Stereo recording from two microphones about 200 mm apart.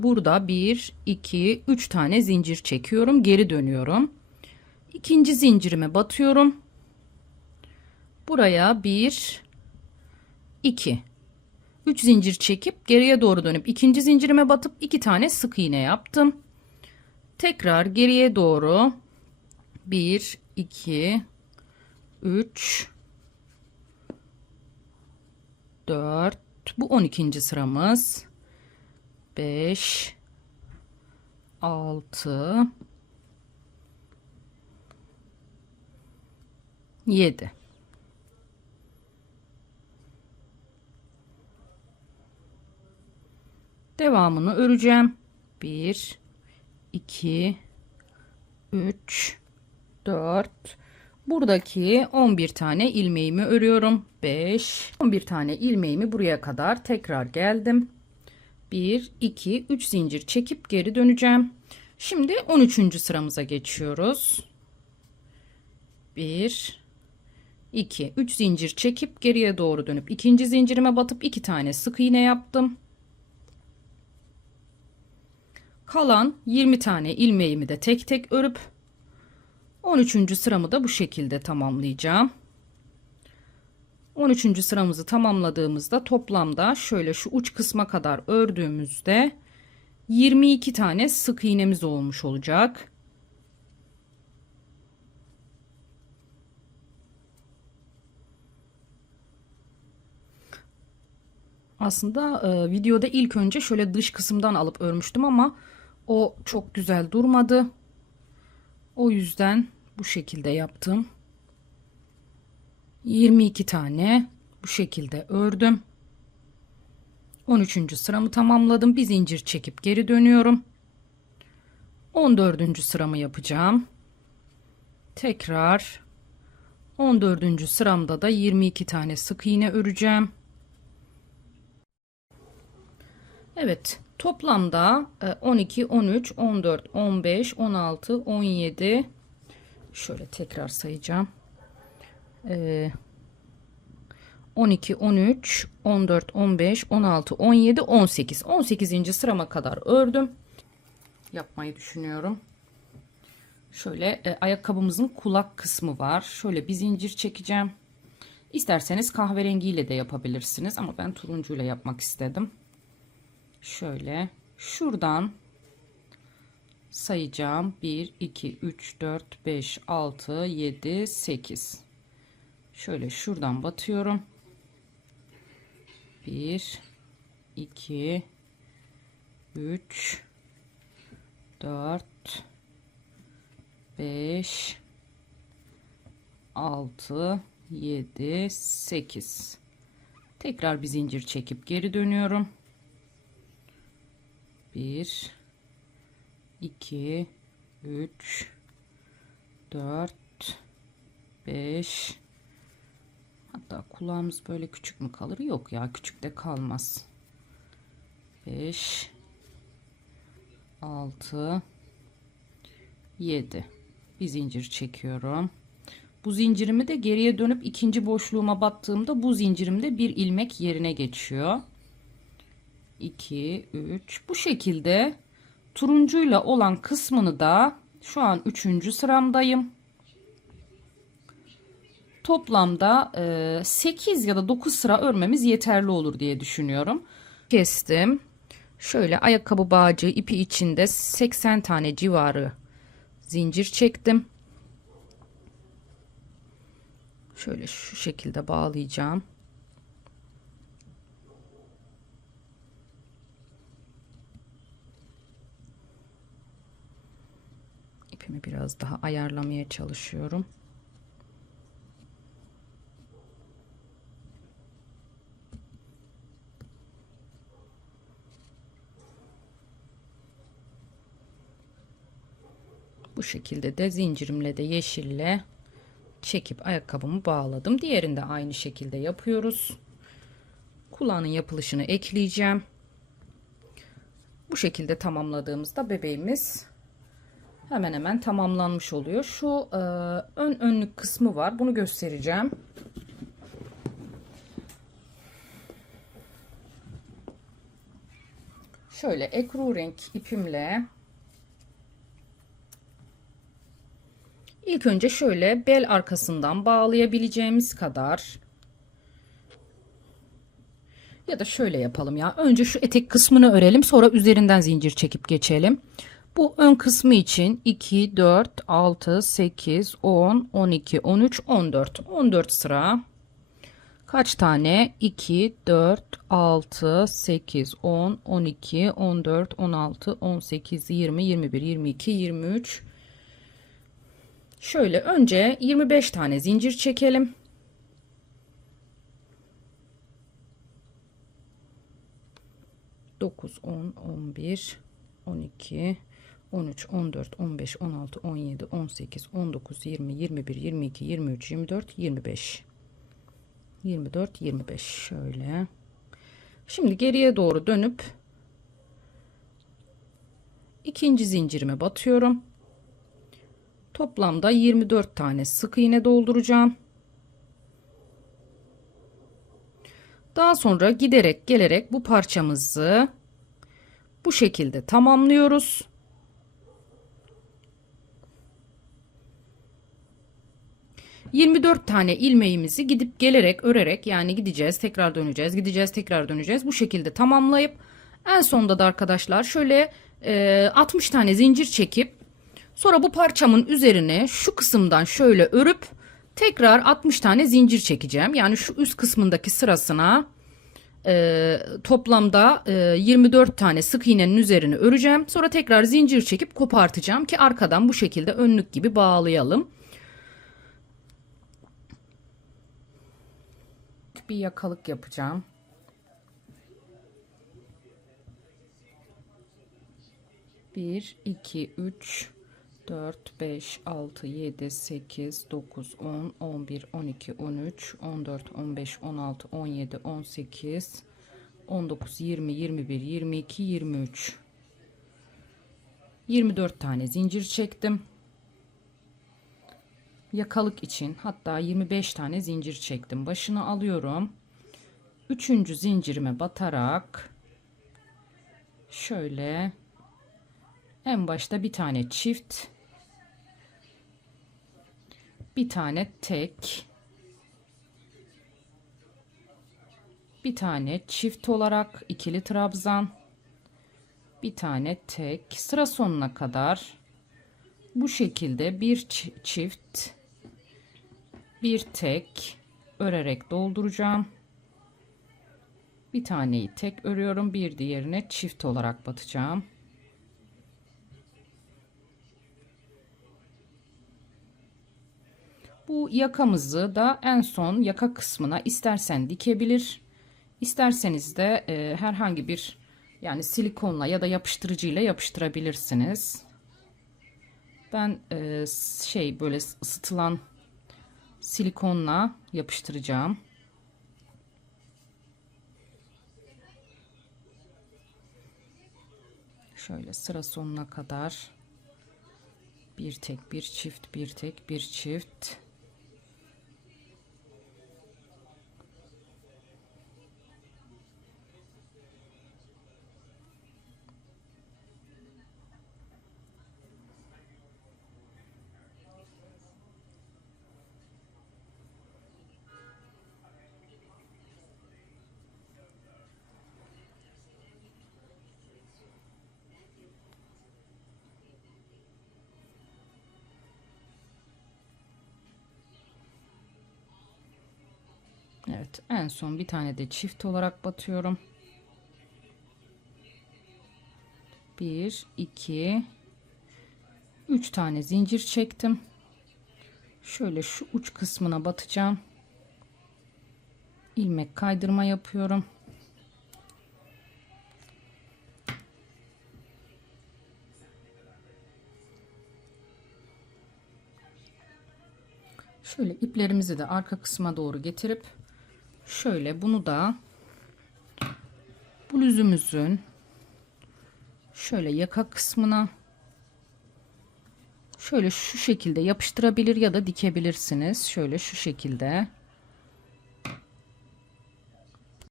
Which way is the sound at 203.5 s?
30° left (ahead or behind).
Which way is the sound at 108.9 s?
50° left (ahead or behind).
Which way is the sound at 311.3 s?
25° left (ahead or behind).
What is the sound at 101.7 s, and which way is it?
Speech, 35° left (ahead or behind).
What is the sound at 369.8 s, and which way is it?
A woman's voice, 40° left (ahead or behind).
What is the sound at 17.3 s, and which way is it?
Speech, 40° left (ahead or behind).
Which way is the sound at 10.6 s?
40° left (ahead or behind).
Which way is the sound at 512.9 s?
30° left (ahead or behind).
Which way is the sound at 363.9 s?
45° left (ahead or behind).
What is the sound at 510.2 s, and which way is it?
Speech, 30° left (ahead or behind).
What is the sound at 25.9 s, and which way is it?
Speech, 45° left (ahead or behind).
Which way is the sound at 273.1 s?
35° left (ahead or behind).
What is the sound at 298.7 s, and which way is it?
Speech, 20° left (ahead or behind).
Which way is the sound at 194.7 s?
30° left (ahead or behind).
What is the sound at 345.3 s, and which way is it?
Speech, 35° left (ahead or behind).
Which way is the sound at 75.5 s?
35° left (ahead or behind).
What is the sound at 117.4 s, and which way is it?
Speech, 50° left (ahead or behind).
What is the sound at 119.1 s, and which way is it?
Speech, 45° left (ahead or behind).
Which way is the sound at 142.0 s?
40° left (ahead or behind).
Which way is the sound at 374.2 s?
45° left (ahead or behind).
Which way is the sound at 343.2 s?
40° left (ahead or behind).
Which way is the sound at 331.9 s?
40° left (ahead or behind).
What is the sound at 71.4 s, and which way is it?
Speech, 35° left (ahead or behind).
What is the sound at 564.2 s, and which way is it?
Speech, 30° left (ahead or behind).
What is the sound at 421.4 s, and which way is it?
Speech, 25° left (ahead or behind).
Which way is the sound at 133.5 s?
35° left (ahead or behind).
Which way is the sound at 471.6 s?
30° left (ahead or behind).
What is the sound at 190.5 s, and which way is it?
Speech, 30° left (ahead or behind).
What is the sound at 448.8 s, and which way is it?
Speech, 30° left (ahead or behind).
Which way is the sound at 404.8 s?
45° left (ahead or behind).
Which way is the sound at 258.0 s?
45° left (ahead or behind).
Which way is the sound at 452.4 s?
30° left (ahead or behind).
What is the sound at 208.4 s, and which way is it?
Speech, 30° left (ahead or behind).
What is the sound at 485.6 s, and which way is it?
A woman's voice, 30° left (ahead or behind).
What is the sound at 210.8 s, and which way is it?
Speech, 30° left (ahead or behind).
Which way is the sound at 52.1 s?
45° left (ahead or behind).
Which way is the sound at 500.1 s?
30° left (ahead or behind).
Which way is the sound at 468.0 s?
30° left (ahead or behind).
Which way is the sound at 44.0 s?
45° left (ahead or behind).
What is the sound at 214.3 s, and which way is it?
Speech, 30° left (ahead or behind).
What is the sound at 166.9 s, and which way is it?
Speech, 30° left (ahead or behind).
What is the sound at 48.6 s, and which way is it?
Speech, 45° left (ahead or behind).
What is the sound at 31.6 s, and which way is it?
Speech, 45° left (ahead or behind).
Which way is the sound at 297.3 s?
40° left (ahead or behind).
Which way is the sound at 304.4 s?
35° left (ahead or behind).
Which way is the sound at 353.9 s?
40° left (ahead or behind).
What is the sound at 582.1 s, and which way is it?
A woman's voice, 45° left (ahead or behind).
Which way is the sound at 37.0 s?
45° left (ahead or behind).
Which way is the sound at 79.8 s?
40° left (ahead or behind).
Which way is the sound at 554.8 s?
30° left (ahead or behind).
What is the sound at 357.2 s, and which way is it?
A woman's voice, 40° left (ahead or behind).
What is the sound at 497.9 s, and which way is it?
A woman's voice, 30° left (ahead or behind).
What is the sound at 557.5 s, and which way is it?
Speech, 35° left (ahead or behind).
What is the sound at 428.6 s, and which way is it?
Speech, 35° left (ahead or behind).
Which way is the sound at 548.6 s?
30° left (ahead or behind).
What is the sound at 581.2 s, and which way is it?
Music, 35° left (ahead or behind).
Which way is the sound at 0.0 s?
45° left (ahead or behind).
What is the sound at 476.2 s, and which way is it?
A woman's voice, 30° left (ahead or behind).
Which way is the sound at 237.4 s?
40° left (ahead or behind).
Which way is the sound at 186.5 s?
30° left (ahead or behind).